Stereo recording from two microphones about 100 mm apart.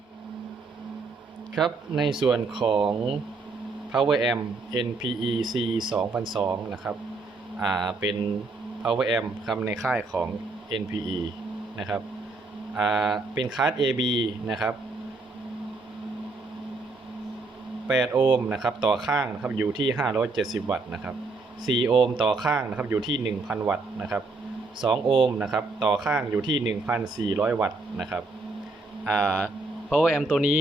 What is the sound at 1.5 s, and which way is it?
Speech, centre (ahead or behind).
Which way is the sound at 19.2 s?
20° right (ahead or behind).